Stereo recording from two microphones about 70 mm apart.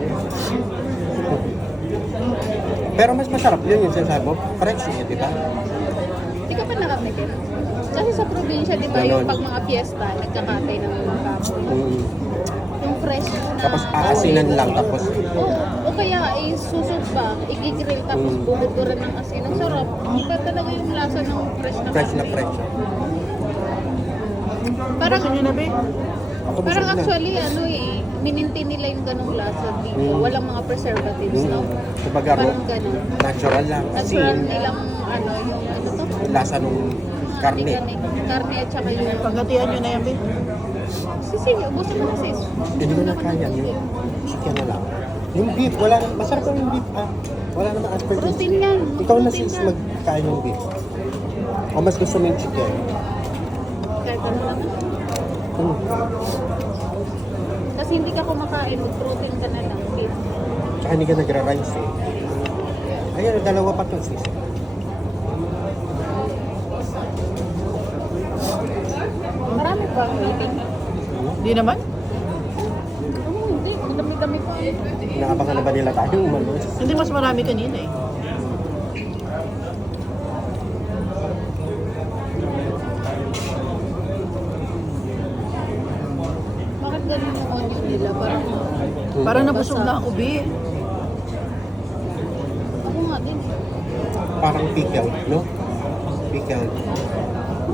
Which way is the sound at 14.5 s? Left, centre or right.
Right.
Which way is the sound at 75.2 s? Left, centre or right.
Centre.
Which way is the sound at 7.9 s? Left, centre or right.
Right.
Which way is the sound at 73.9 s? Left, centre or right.
Right.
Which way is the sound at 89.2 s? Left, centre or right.
Centre.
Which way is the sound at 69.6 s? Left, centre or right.
Right.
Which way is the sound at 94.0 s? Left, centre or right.
Centre.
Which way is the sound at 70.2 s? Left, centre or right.
Right.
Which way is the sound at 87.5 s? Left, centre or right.
Right.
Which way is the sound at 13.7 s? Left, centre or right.
Centre.